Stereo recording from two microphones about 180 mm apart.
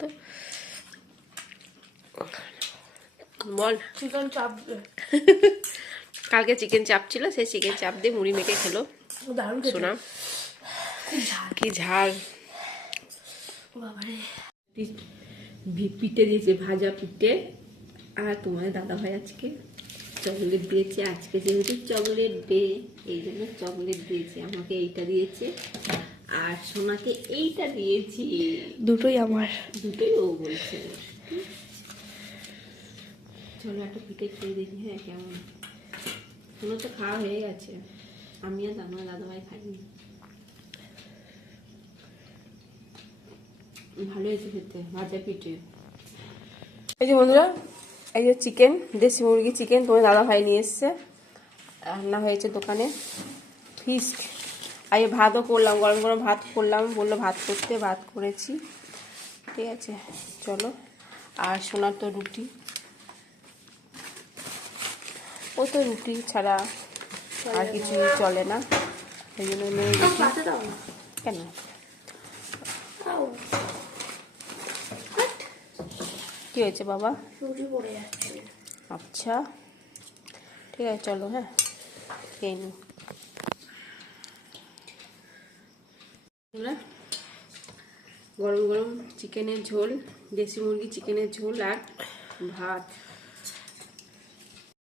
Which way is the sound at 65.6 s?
15° left (ahead or behind).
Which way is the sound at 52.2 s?
20° left (ahead or behind).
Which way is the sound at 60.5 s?
5° left (ahead or behind).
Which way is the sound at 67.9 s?
15° left (ahead or behind).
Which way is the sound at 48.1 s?
10° left (ahead or behind).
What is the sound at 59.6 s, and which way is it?
Speech, 15° left (ahead or behind).